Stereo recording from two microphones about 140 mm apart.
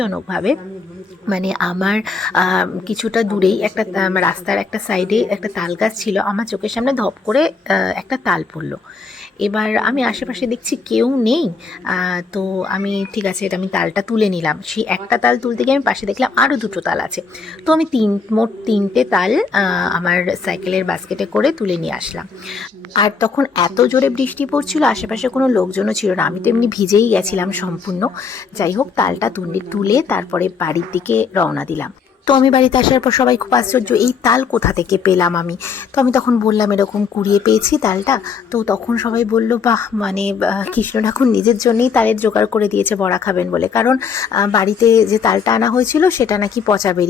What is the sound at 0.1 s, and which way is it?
A woman's voice, centre (ahead or behind).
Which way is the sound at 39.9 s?
5° left (ahead or behind).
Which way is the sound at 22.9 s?
35° left (ahead or behind).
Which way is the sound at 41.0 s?
25° left (ahead or behind).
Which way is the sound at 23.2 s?
20° left (ahead or behind).